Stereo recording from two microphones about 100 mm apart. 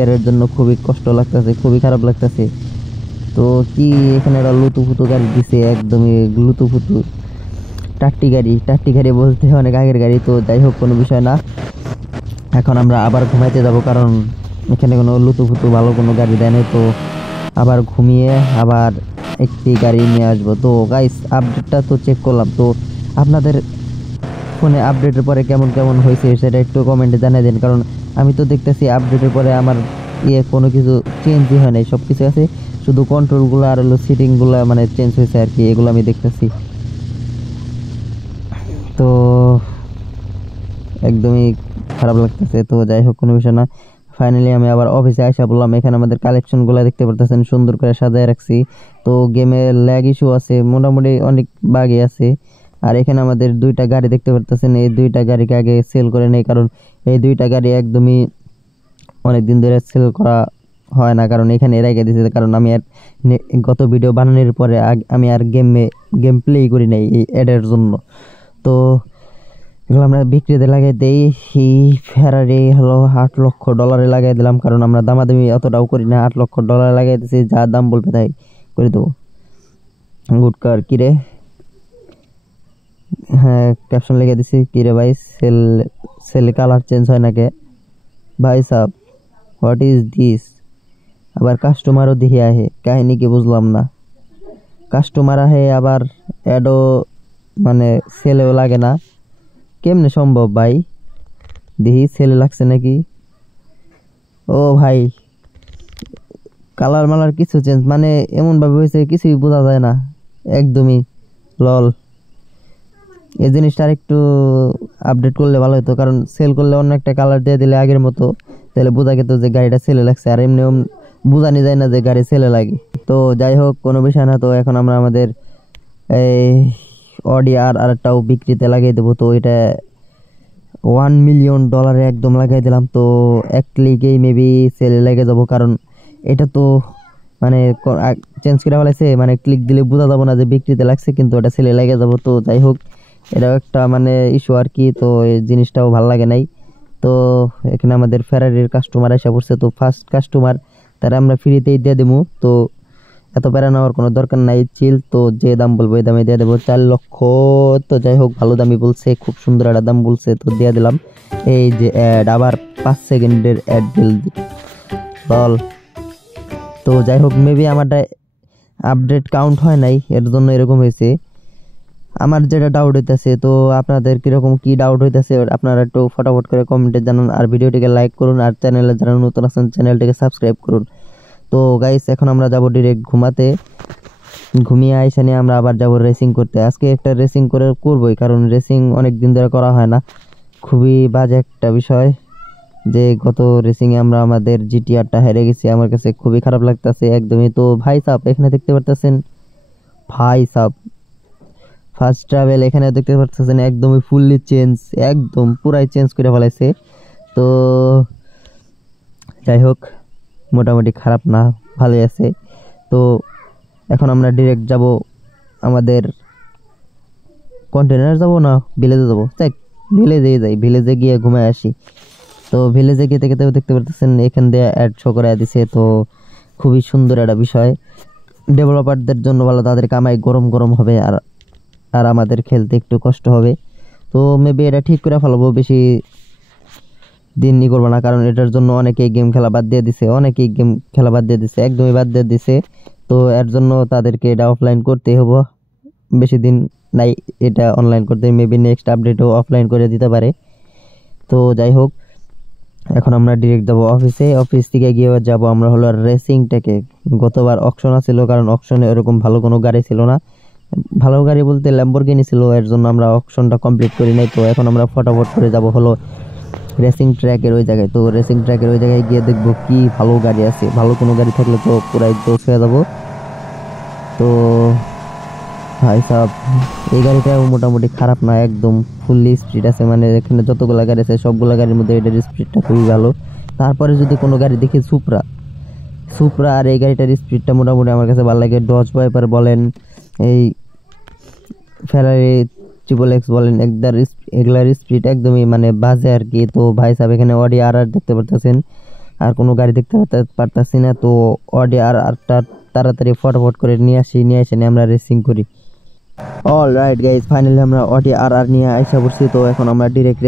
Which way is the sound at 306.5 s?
30° left (ahead or behind).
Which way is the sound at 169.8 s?
20° left (ahead or behind).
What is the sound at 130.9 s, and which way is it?
A man's voice, 15° left (ahead or behind).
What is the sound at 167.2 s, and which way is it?
Speech, centre (ahead or behind).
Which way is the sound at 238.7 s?
15° left (ahead or behind).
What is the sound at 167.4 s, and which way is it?
Speech, 15° left (ahead or behind).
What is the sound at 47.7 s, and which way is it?
Speech, 15° left (ahead or behind).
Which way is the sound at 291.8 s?
20° left (ahead or behind).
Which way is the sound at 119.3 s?
15° left (ahead or behind).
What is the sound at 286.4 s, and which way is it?
Speech, 20° left (ahead or behind).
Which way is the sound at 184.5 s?
10° left (ahead or behind).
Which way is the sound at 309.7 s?
30° left (ahead or behind).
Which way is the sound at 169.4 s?
5° left (ahead or behind).